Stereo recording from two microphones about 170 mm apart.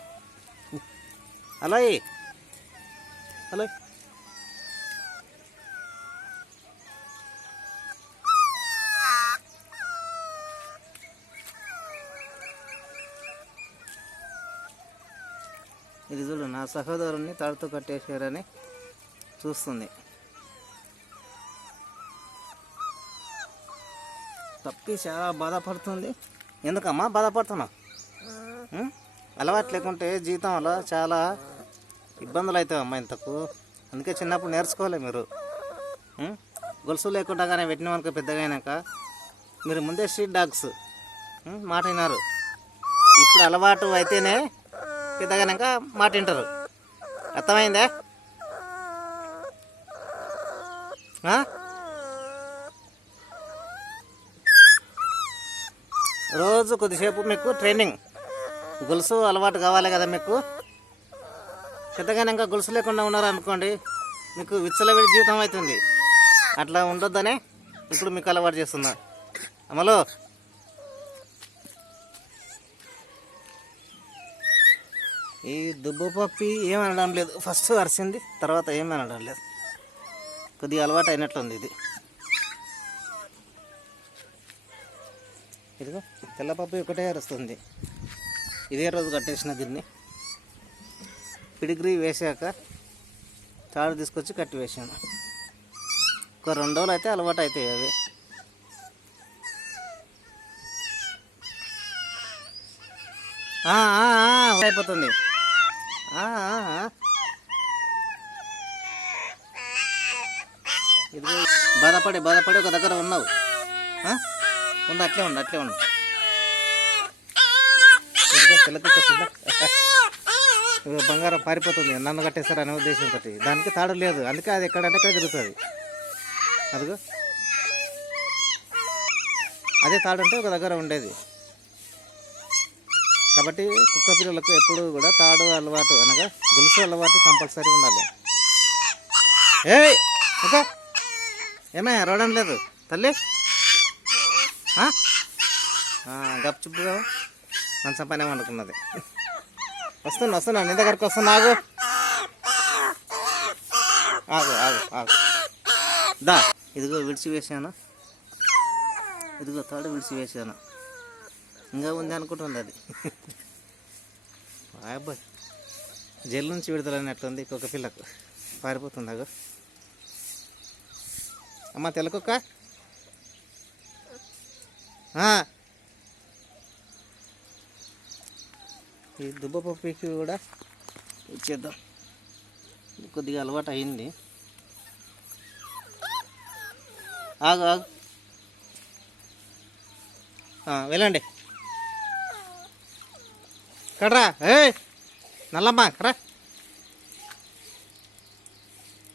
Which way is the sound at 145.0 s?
60° left (ahead or behind).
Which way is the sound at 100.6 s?
20° left (ahead or behind).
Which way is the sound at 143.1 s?
65° left (ahead or behind).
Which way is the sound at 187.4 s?
Centre (ahead or behind).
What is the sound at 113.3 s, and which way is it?
Baby cry, 90° right.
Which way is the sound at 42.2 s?
20° right (ahead or behind).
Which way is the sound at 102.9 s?
20° left (ahead or behind).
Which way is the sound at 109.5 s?
Centre (ahead or behind).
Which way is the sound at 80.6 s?
Centre (ahead or behind).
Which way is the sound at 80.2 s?
25° right (ahead or behind).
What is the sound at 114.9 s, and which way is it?
Speech, 15° right (ahead or behind).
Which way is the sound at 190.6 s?
5° right (ahead or behind).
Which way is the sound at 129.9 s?
5° right (ahead or behind).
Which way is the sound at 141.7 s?
10° right (ahead or behind).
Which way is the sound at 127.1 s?
35° right (ahead or behind).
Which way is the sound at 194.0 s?
Centre (ahead or behind).